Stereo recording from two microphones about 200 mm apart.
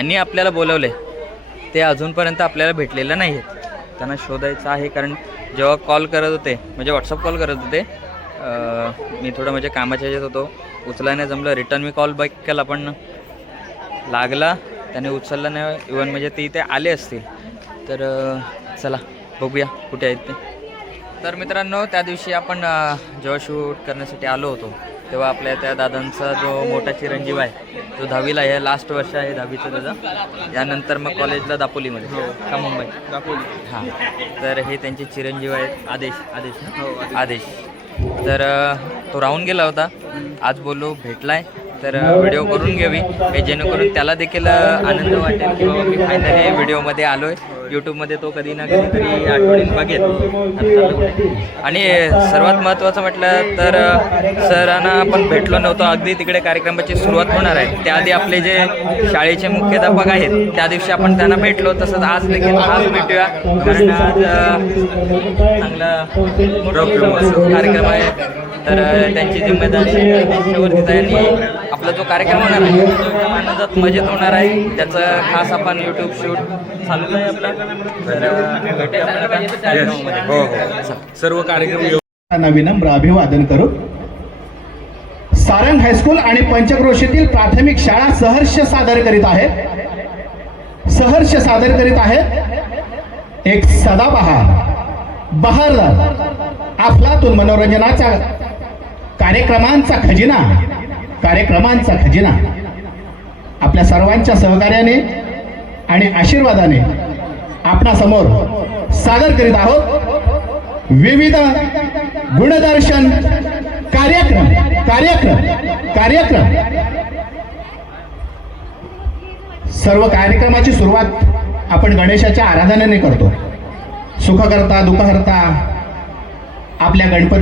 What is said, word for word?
आणि आपल्याला बोलवले ते अजूनपर्यंत आपल्याला भेटलेलं नाही आहेत. त्यांना शोधायचं आहे, कारण जेव्हा कॉल करत होते म्हणजे व्हॉट्सअप कॉल करत होते मी थोडं म्हणजे कामाच्या ह्याच्यात होतो, उचलायला जमलं. रिटर्न मी कॉल बॅक केला पण लागला, त्याने उचलला नाही. इवन म्हणजे ते इथे आले असतील. तर चला बघूया कुठे आहेत ते. तर मित्रांनो, त्या दिवशी आपण जेव्हा शूट करण्यासाठी आलो होतो तेव्हा आपल्या त्या दादांचा जो मोठा चिरंजीव आहे तो दहावीला आहे, लास्ट वर्ष आहे दहावीचं त्याचं. यानंतर मग कॉलेजला दापोलीमध्ये का मुंबई दापोली. हां, तर हे त्यांचे चिरंजीव आहेत आदेश आदेश ना हो आदेश. तर तो राहून गेला होता, आज बोललो भेटला आहे तर व्हिडिओ करून घ्यावी जेणेकरून त्याला देखील आनंद वाटेल की बाबा मी फायनली व्हिडिओमध्ये आलो आहे. यूट्यूबमध्ये तो कधी ना कधीतरी आठवणीत बघेल. आणि सर्वात महत्त्वाचं म्हटलं तर सरांना आपण भेटलो नव्हतो. अगदी तिकडे कार्यक्रमाची सुरुवात होणार आहे त्याआधी आपले जे शाळेचे मुख्याध्यापक आहेत त्या दिवशी आपण त्यांना भेटलो. तसंच आज देखील आज भेटूया, कारण आज चांगला कार्यक्रम आहे. तर त्यांची जिम्मेदारी त्यांच्यावरतीच आहे आणि आपला जो कार्यक्रम होणार आहे तो आनंदात मजेत होणार आहे. त्याचं खास आपण यूट्यूब शूट चालू आहे आपला. तर भेटूया आपण कार्यक्रमामध्ये. हो हो सर्व कार्यक्रम विनम्र अभिवादन करू. सारंग हायस्कूल आणि पंचक्रोशीतील प्राथमिक शाळा सहर्ष सादर करीत आहेत सहर्ष सादर करीत आहेत एक सदाबहार बहारदार अफलातून मनोरंजनाचा कार्यक्रमांचा खजिना कार्यक्रमांचा खजिना आपल्या सर्वांच्या सहकार्याने आणि आशीर्वादाने आपणा समोर सादर करीत आहोत. विविध गुणदर्शन कार्यक्रम कार्यक्रम कार्यक्रम सर्व कार्यक्रमाची सुरुवात आपण गणेशाच्या आराधनेने करतो. सुखकर्ता दुःखहर्ता आपल्या गणपती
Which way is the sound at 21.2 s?
Centre (ahead or behind).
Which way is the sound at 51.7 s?
Centre (ahead or behind).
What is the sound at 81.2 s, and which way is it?
A man's voice, 25° right (ahead or behind).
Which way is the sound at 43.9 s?
Centre (ahead or behind).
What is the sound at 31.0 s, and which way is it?
A man's voice, 25° left (ahead or behind).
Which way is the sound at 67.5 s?
5° left (ahead or behind).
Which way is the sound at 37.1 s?
5° left (ahead or behind).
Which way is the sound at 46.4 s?
5° left (ahead or behind).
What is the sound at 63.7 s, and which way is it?
Speech, centre (ahead or behind).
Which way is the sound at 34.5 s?
5° left (ahead or behind).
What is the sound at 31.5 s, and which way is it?
Speech, centre (ahead or behind).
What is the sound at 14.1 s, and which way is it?
A man's voice, 5° right (ahead or behind).